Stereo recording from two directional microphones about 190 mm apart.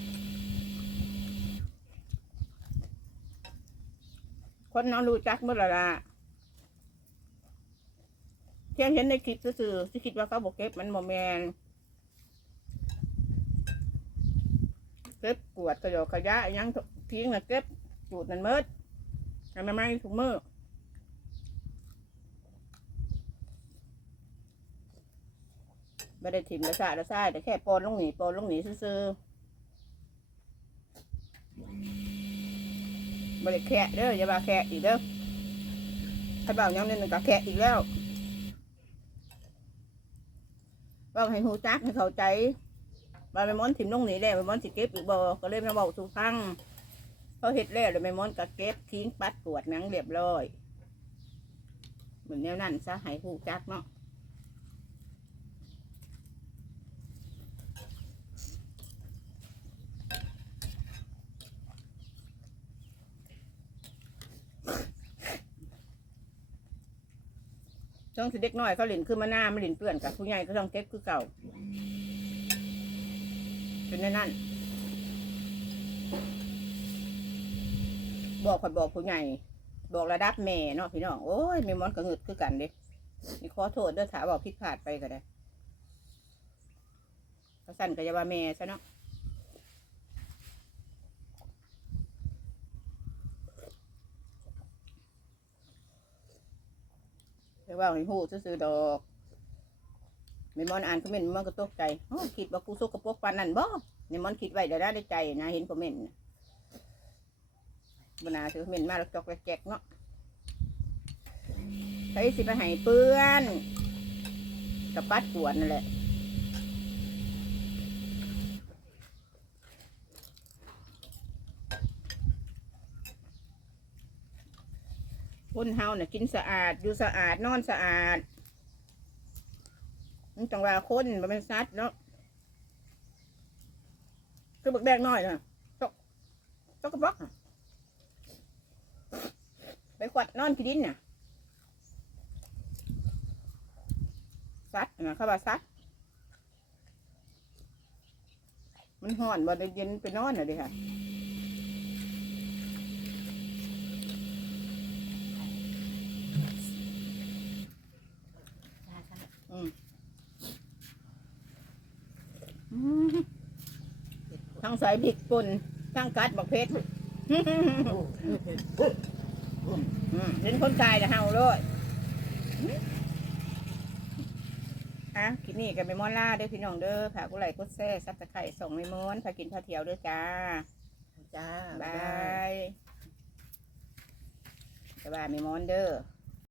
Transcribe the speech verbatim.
คนน้องรู้จักเมื่อไรล่ะเที่ยงเห็นในคลิปซื่อๆที่คิดว่าเขาบอกเก็บมันโมแมนเก็บกวดกระโดดขยะยังทิ้งนะเก็บจูดนั่นเมิดทำไมไม่ถุงมือไม่ได้ถิ่มกระชากกระชากแต่แค่ปนลงหนีปนลงหนีซื่อๆไม่ได้แคะเด้ออย่ามาแคะอีกเด้อถ้าเบายังนี่มันก็แคะอีกแล้วว่าให้หูจักให้เข้าใจว่าไม่ม้อนถิ่มลงหนีแล้วไม่ม้อนสิเก็บอีกบ่ก็เลยมาบอกสุพังเขาเห็ดแล้วเลยไม่ม้อนก็เก็บทิ้งปัดกวดนังเรียบร้อยเหมือนแนวนั้นซะให้หูจักเนาะช่องสิเด็กน้อยเขาหลินขึ้นมาหน้าไม่หลินเปื่อนกับผู้ใหญ่ก็ต้องเก็บคือเก่าเป็นนั่นบอกคอยบอกผู้ใหญ่บอกระดับแม่เนาะพี่น้องโอ้ยไม่มอนกระหึดคือกันเด็กนี่ขอโทษเด้อถาบอกผิดพลาดไปก็ได้เขาสั่นก็จะว่าแม่ใช่เนาะว่าให้หูซื้อดอกไม่มอนอ่านคอมเมนต์มันก็ตกใจคิดว่ากูซุกกระปกปานนั่นบ่ไม่มอนคิดไว้เดี๋ยวได้ใจนะเห็นคอมเมนต์บนาซื้อคอมเมนต์มาแล้วจอกแจกเนาะใช้สิไปให้เปื้อนกับปัดกวนนั่นแหละคนเฮาเนี่ยกินสะอาดอยู่สะอาดนอนสะอาดนี่จังว่าคนมันเป็นซัดเนาะคือบักแดงน้อยนะตกตกกระบอกไปขวัดนอนกินดินน่ะซัดนะเขาว่าซัดมันห่อนบ่ได้เย็นไปนอนน่ะดิค่ะอืมทั้งใส่พริกป่นทั้งกัดบักเพชรเห็นคนตายจะเห่าเลยอ่ะคลิปนี้กันไปมอนล่าเด้อพี่น้องเด้อค่ะกูไหลกูแซ่ซับตะไคร่ส่งไม่ม้วนพากินพาเที่ยวเด้อจ้าจ้าบายสบายไม่ม้อนเด้อ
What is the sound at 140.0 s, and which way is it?
Speech, 15° left (ahead or behind).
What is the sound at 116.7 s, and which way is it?
Vehicle, 30° left (ahead or behind).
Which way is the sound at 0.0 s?
30° left (ahead or behind).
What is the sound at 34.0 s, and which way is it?
Speech, 10° left (ahead or behind).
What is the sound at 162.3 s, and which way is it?
Roaring cats, 10° left (ahead or behind).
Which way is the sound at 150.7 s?
30° left (ahead or behind).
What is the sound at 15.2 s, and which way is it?
Speech, 15° left (ahead or behind).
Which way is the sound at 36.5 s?
10° left (ahead or behind).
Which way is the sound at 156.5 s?
30° left (ahead or behind).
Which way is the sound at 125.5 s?
10° left (ahead or behind).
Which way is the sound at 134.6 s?
15° left (ahead or behind).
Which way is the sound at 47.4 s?
10° left (ahead or behind).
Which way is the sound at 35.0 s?
30° left (ahead or behind).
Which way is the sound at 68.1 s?
10° left (ahead or behind).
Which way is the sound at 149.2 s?
15° left (ahead or behind).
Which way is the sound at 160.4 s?
25° right (ahead or behind).